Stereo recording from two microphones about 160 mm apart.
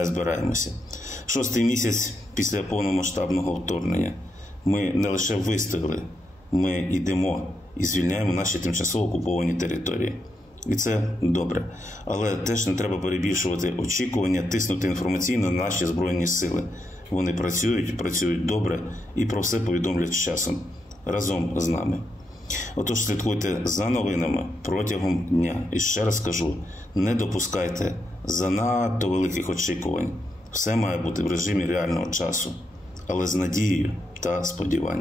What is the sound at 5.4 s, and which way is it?
Speech, 55° left (ahead or behind).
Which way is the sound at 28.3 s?
50° left (ahead or behind).